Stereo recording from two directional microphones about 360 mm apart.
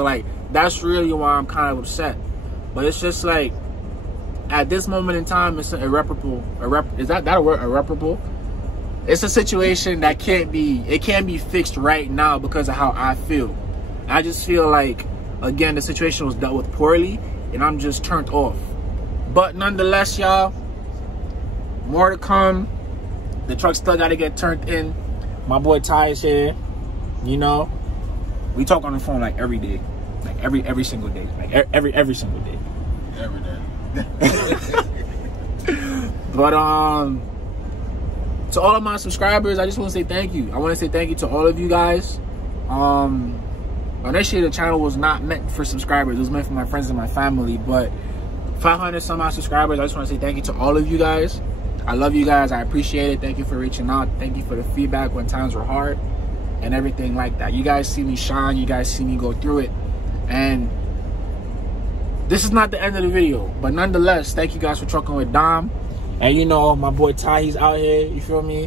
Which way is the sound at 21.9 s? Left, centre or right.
Centre.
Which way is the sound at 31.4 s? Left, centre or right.
Right.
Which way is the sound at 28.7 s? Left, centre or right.
Centre.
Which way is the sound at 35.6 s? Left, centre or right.
Centre.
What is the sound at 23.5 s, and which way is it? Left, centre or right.
Speech, centre.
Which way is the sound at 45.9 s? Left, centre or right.
Centre.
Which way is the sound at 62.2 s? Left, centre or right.
Centre.